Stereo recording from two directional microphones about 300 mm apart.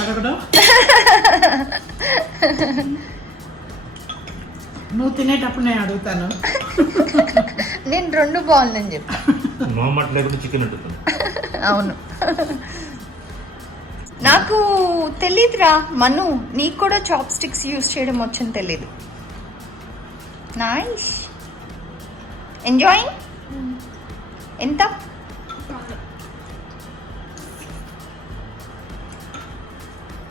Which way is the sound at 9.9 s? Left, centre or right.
Right.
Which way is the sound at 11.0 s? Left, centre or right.
Centre.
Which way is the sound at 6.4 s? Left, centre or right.
Centre.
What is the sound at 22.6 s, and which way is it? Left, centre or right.
A woman's voice, centre.